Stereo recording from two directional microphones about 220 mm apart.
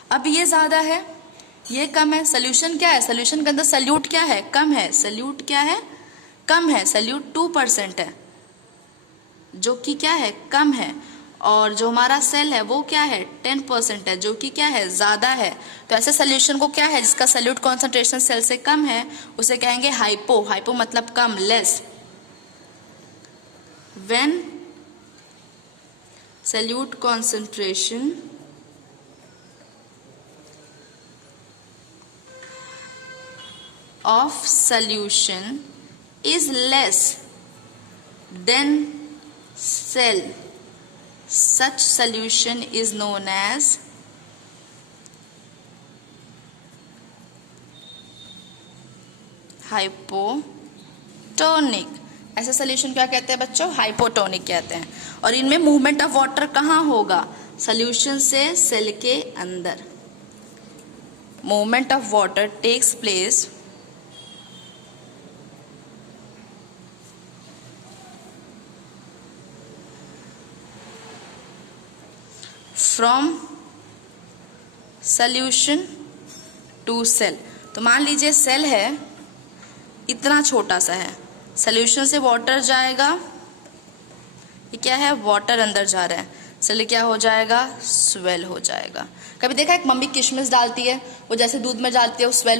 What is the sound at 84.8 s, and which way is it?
A woman's voice, 55° left (ahead or behind).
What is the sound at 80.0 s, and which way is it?
A woman's voice, 55° left (ahead or behind).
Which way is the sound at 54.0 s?
55° left (ahead or behind).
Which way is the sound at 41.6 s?
55° left (ahead or behind).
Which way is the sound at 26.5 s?
55° left (ahead or behind).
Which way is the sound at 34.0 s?
60° left (ahead or behind).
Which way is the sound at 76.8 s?
60° left (ahead or behind).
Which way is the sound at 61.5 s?
45° left (ahead or behind).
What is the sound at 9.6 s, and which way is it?
A woman's voice, 55° left (ahead or behind).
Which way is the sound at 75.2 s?
60° left (ahead or behind).